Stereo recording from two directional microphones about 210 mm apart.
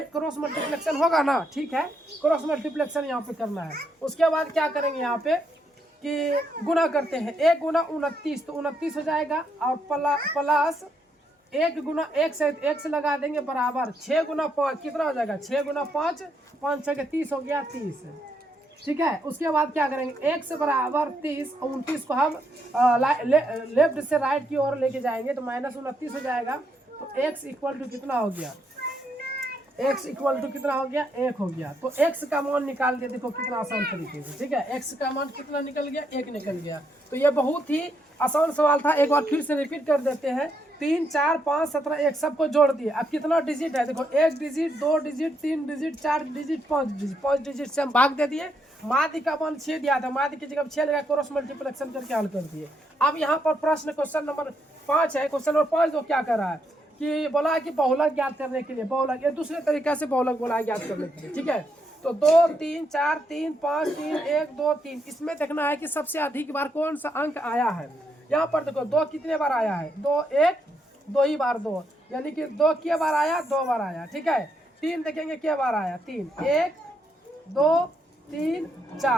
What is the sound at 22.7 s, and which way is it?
A woman's voice, 5° right (ahead or behind).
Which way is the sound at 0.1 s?
Centre (ahead or behind).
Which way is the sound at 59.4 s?
Centre (ahead or behind).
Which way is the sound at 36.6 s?
15° left (ahead or behind).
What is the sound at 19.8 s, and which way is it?
Speech, 10° right (ahead or behind).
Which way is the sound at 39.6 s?
5° left (ahead or behind).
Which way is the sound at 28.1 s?
5° right (ahead or behind).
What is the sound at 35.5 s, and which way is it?
Speech, 35° left (ahead or behind).